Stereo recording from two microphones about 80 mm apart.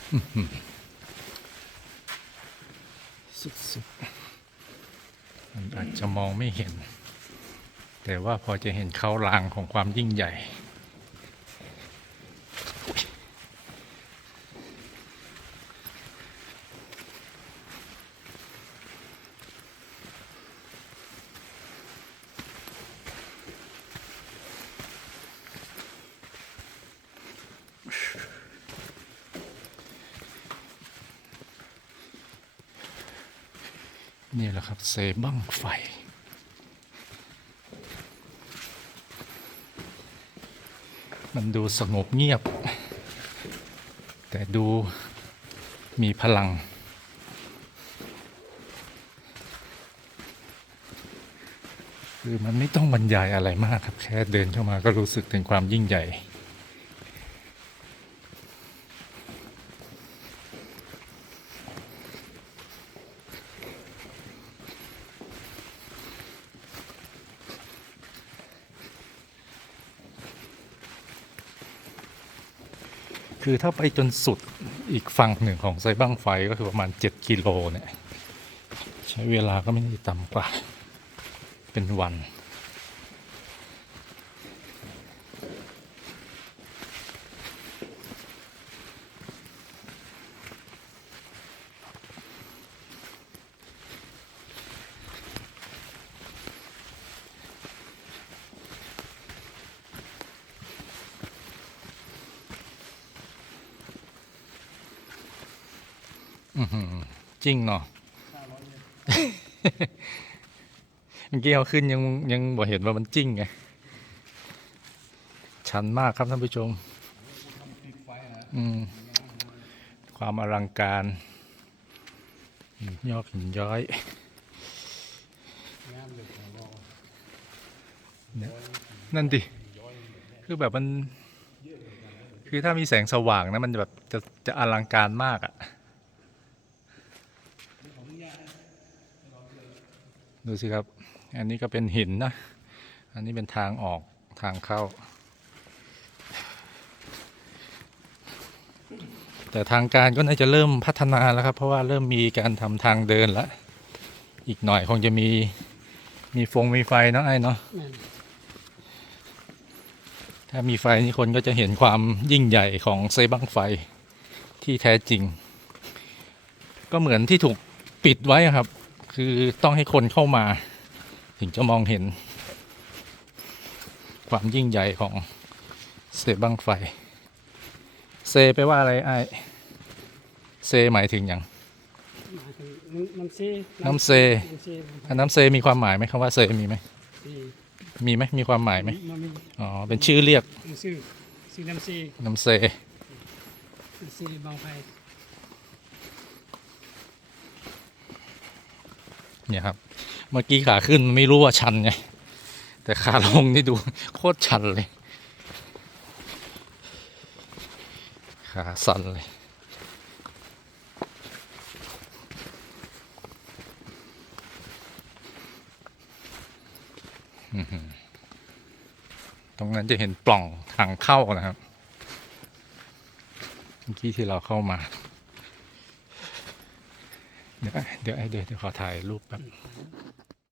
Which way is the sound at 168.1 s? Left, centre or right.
Left.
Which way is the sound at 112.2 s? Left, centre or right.
Centre.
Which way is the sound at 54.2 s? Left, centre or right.
Left.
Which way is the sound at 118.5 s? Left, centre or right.
Left.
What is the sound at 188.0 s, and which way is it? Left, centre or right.
Speech, left.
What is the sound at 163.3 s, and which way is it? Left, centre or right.
Speech, left.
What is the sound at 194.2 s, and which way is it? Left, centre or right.
Speech, right.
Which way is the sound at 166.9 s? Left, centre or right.
Left.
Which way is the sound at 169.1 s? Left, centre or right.
Left.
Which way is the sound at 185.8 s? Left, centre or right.
Left.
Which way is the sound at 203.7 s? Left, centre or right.
Left.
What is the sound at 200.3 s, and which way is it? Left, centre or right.
Speech, left.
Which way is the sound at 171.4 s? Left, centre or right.
Left.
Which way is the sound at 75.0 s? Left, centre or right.
Left.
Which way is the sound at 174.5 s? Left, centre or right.
Left.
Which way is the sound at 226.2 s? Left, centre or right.
Left.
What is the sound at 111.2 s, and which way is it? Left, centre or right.
Speech, left.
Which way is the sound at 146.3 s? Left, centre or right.
Left.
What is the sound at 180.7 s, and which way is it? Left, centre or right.
Speech, left.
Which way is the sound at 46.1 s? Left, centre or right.
Left.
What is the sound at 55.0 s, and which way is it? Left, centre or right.
Speech, left.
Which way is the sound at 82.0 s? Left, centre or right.
Left.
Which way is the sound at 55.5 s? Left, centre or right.
Left.